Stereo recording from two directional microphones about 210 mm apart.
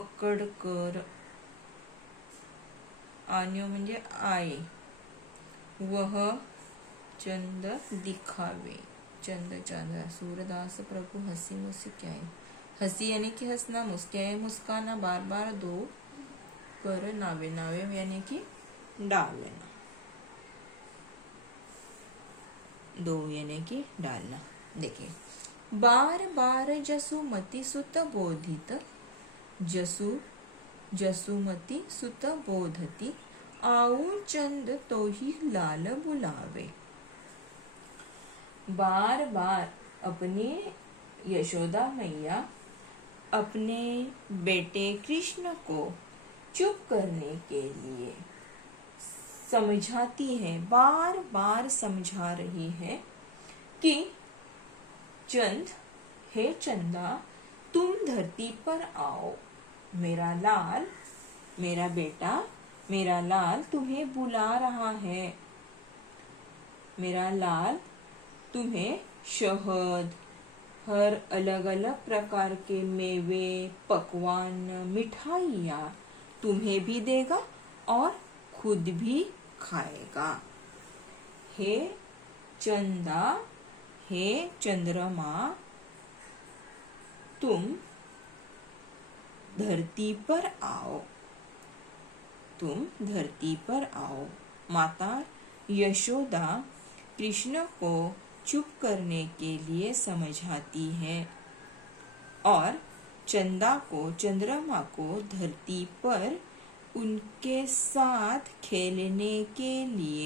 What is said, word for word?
पकडकर, आन्यो म्हणजे आहे, वह चंद दिखावे, चंद चांद, सूरदास प्रभु हंसी मुस्काए, हंसी यानी कि हंसना, मुस्काए मुस्काना, बार बार दो कर नावे, नावे यानी कि डालना, दो यानी कि डालना। देखिए, बार बार जसुमती सुत बोधित, जसु जसुमती सुत बोधती, आऊ चंद तो ही लाल बुलावे। बार बार अपनी यशोदा मैया अपने बेटे कृष्ण को चुप करने के लिए समझाती है, बार बार समझा रही है कि चंद, हे चंदा, तुम धरती पर आओ, मेरा लाल, मेरा बेटा, मेरा लाल तुम्हें बुला रहा है, मेरा लाल तुम्हें शहद, हर अलग अलग प्रकार के मेवे, पकवान, मिठाइयाँ तुम्हें भी देगा और खुद भी खाएगा। हे चंदा, हे चंद्रमा, तुम धरती पर आओ, तुम धरती पर आओ। माता यशोदा कृष्ण को चुप करने के लिए समझाती है और चंदा को, चंद्रमा को धरती पर उनके साथ खेलने के लिए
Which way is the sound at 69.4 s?
30° right (ahead or behind).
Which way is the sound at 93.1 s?
30° right (ahead or behind).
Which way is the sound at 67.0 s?
25° right (ahead or behind).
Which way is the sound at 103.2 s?
30° right (ahead or behind).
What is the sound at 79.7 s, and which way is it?
Speech, 15° right (ahead or behind).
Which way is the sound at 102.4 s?
30° right (ahead or behind).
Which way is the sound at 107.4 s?
30° right (ahead or behind).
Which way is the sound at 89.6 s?
30° right (ahead or behind).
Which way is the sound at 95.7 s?
35° right (ahead or behind).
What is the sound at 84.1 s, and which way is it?
A woman's voice, 30° right (ahead or behind).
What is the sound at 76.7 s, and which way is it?
A woman's voice, 25° right (ahead or behind).